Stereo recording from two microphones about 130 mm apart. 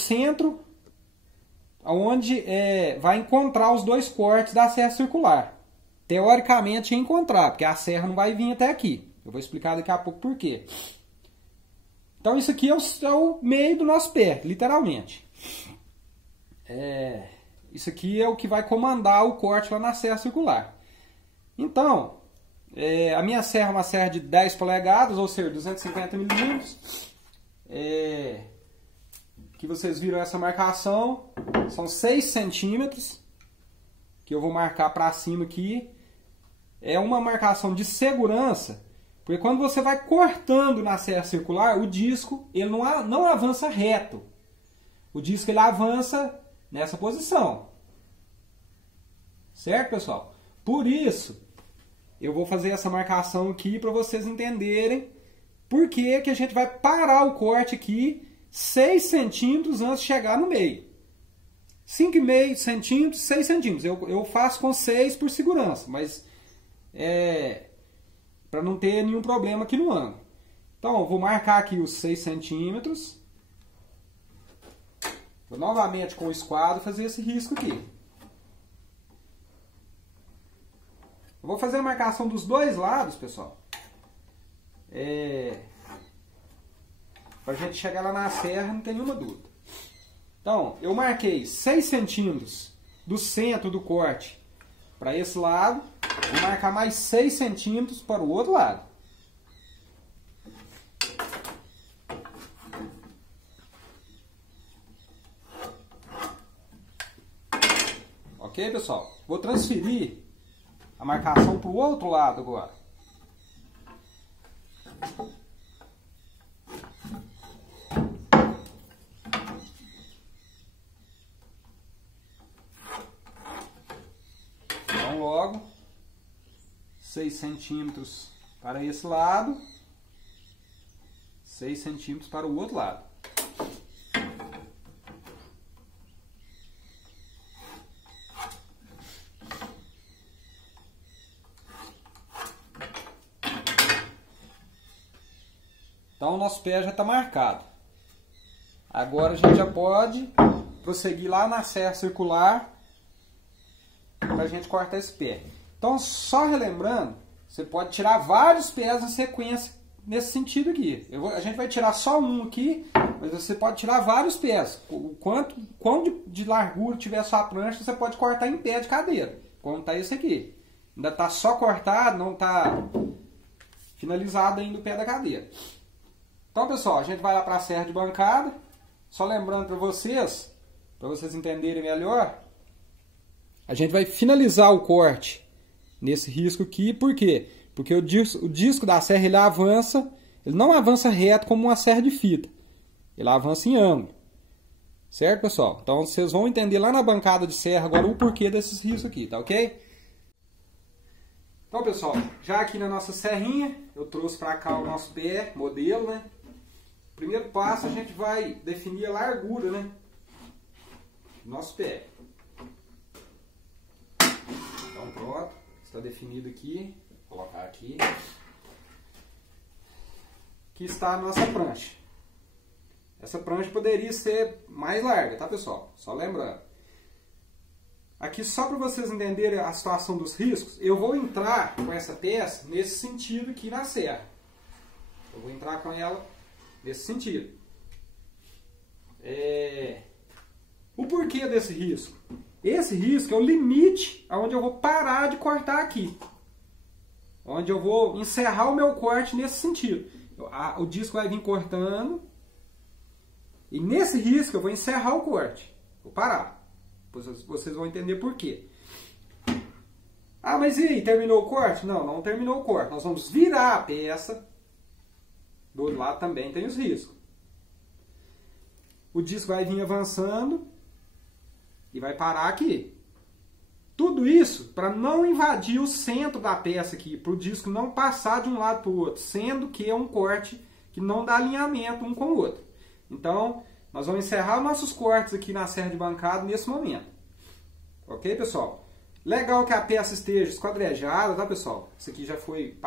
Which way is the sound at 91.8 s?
60° right (ahead or behind).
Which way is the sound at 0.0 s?
45° right (ahead or behind).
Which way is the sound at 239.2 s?
10° right (ahead or behind).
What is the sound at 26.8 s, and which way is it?
Speech, 30° right (ahead or behind).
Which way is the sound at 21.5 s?
55° right (ahead or behind).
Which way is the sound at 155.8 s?
30° right (ahead or behind).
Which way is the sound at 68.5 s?
60° right (ahead or behind).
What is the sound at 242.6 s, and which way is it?
Speech, 15° right (ahead or behind).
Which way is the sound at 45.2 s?
55° right (ahead or behind).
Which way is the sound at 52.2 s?
75° right (ahead or behind).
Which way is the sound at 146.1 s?
45° right (ahead or behind).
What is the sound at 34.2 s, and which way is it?
Speech, 45° right (ahead or behind).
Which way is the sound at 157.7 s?
30° right (ahead or behind).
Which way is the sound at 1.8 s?
45° right (ahead or behind).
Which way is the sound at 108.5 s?
40° right (ahead or behind).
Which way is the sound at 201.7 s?
10° right (ahead or behind).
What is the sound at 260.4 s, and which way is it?
Speech, 15° right (ahead or behind).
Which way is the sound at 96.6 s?
35° right (ahead or behind).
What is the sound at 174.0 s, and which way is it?
Speech, 55° right (ahead or behind).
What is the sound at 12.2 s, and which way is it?
Speech, 40° right (ahead or behind).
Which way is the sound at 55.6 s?
75° right (ahead or behind).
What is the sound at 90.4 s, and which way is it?
Speech, 40° right (ahead or behind).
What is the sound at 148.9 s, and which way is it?
Speech, 45° right (ahead or behind).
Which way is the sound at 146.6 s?
60° right (ahead or behind).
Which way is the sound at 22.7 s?
50° right (ahead or behind).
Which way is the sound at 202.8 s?
15° right (ahead or behind).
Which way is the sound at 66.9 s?
50° right (ahead or behind).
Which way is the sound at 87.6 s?
15° right (ahead or behind).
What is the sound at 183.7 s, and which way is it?
Speech, 60° right (ahead or behind).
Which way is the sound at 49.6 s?
50° right (ahead or behind).